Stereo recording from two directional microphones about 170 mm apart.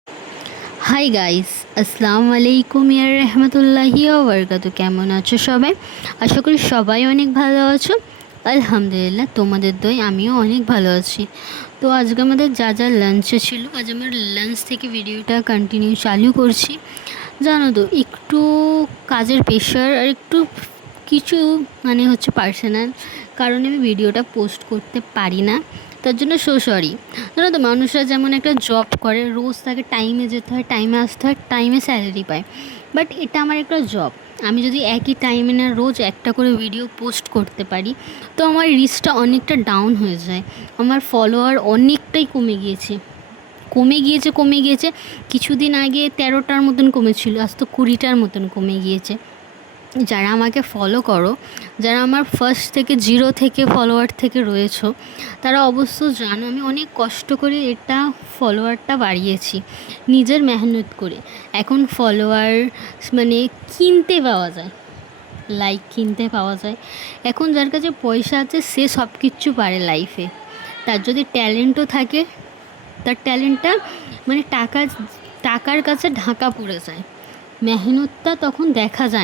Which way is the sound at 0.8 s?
55° right (ahead or behind).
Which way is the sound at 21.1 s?
70° right (ahead or behind).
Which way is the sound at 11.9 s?
60° right (ahead or behind).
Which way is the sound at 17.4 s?
60° right (ahead or behind).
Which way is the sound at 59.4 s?
50° right (ahead or behind).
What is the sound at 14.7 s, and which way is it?
A woman's voice, 60° right (ahead or behind).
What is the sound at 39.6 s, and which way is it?
A woman's voice, 50° right (ahead or behind).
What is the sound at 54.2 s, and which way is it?
A woman's voice, 50° right (ahead or behind).